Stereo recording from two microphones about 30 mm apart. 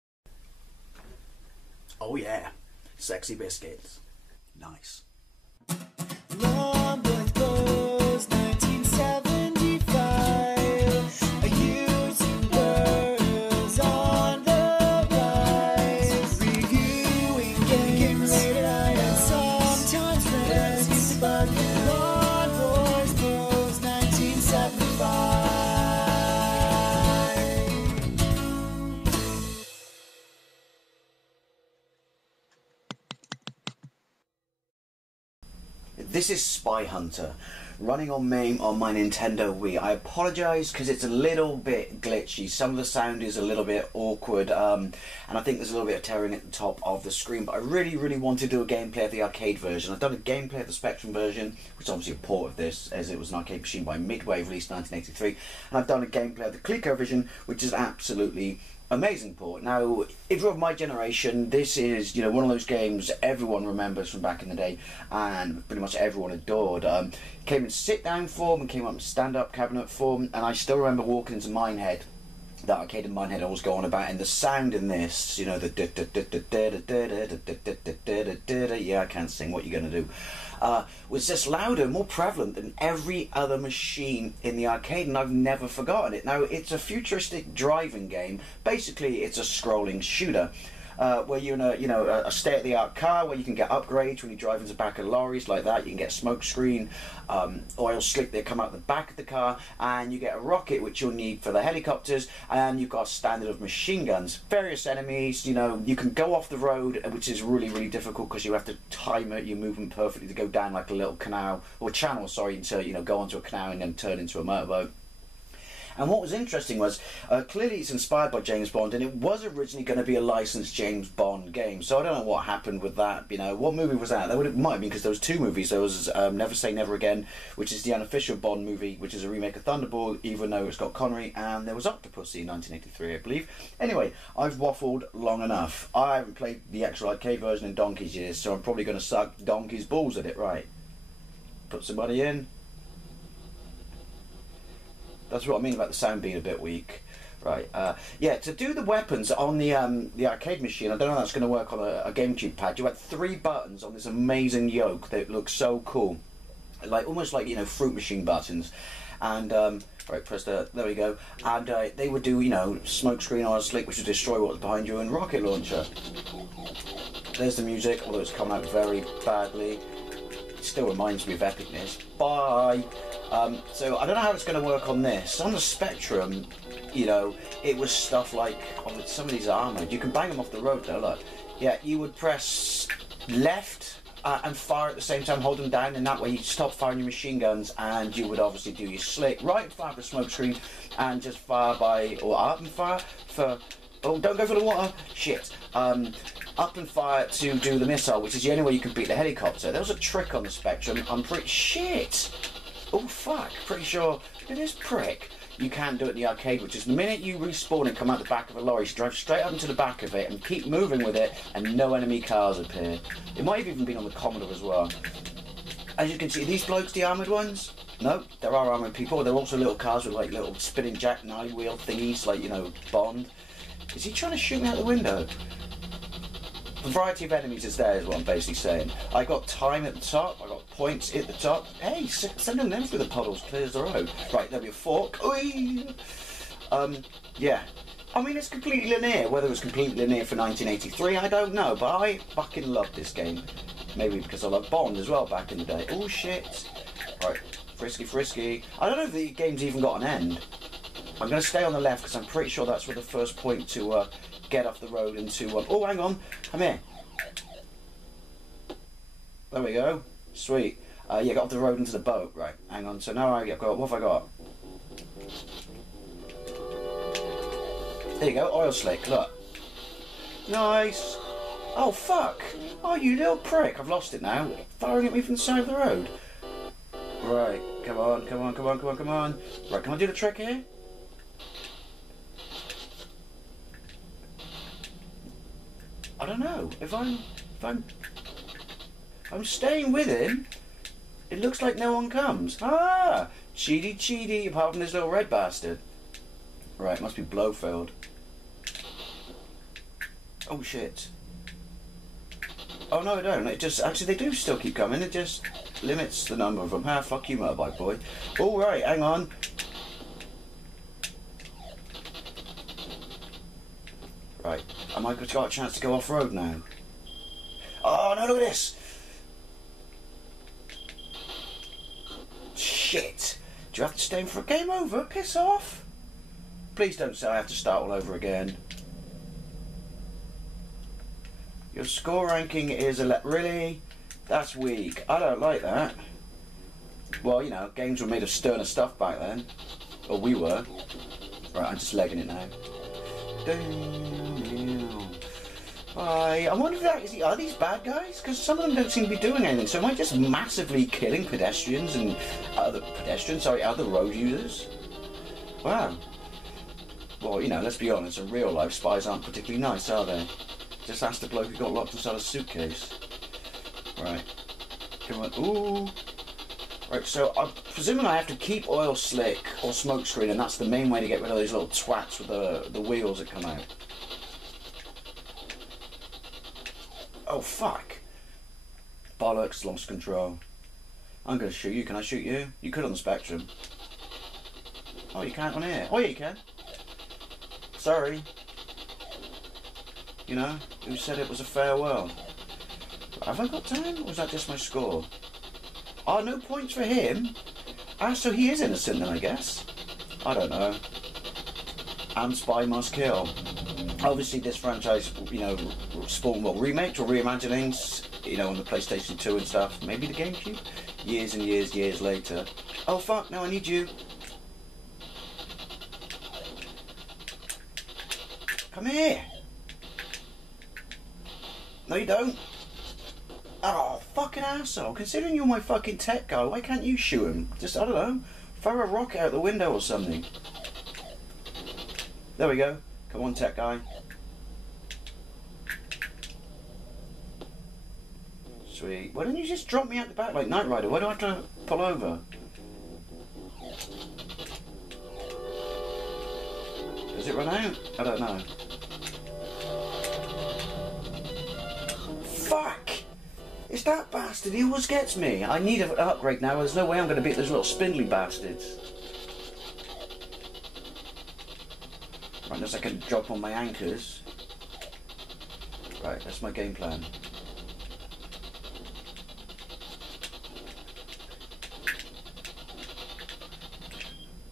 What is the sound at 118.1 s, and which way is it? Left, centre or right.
Speech, centre.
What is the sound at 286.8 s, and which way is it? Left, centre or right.
Speech, centre.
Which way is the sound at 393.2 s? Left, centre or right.
Centre.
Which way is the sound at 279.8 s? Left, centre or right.
Centre.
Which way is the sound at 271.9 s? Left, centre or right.
Centre.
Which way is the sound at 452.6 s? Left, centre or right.
Centre.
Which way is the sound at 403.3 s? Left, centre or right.
Centre.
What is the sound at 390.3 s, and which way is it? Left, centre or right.
Speech, centre.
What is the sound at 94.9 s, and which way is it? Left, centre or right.
Speech, centre.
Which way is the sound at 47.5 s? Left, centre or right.
Centre.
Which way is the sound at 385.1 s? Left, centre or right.
Centre.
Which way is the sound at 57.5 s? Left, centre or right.
Right.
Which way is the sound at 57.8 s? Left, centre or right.
Centre.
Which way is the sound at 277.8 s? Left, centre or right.
Centre.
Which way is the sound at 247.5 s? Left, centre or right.
Centre.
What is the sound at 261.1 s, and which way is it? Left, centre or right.
Speech, centre.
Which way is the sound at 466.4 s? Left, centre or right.
Centre.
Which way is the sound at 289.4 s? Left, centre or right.
Centre.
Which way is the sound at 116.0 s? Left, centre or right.
Centre.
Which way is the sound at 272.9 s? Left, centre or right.
Centre.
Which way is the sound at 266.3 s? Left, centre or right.
Centre.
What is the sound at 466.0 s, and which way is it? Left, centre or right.
Speech, centre.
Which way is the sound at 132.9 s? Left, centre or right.
Right.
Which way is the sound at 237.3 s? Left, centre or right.
Centre.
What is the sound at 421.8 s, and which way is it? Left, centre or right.
Speech, centre.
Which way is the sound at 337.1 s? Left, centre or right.
Centre.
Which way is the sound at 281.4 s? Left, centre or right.
Centre.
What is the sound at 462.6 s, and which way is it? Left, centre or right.
Speech, centre.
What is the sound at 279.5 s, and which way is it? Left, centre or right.
Speech, centre.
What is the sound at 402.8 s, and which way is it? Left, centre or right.
Speech, centre.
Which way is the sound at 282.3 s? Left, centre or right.
Centre.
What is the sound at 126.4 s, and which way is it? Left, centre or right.
Speech, centre.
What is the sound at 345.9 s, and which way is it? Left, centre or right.
Speech, centre.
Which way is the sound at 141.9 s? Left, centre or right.
Centre.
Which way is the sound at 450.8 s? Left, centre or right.
Centre.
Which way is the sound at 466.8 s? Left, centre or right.
Centre.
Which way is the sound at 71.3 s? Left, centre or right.
Centre.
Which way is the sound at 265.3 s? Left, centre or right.
Centre.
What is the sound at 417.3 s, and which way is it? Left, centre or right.
Scratch, centre.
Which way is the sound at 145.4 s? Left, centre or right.
Centre.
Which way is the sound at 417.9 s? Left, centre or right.
Centre.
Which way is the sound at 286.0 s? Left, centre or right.
Centre.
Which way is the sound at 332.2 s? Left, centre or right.
Centre.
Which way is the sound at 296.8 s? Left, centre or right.
Centre.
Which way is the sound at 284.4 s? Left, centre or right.
Centre.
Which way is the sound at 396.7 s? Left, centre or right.
Centre.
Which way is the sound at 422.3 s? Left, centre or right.
Centre.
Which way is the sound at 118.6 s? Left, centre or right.
Centre.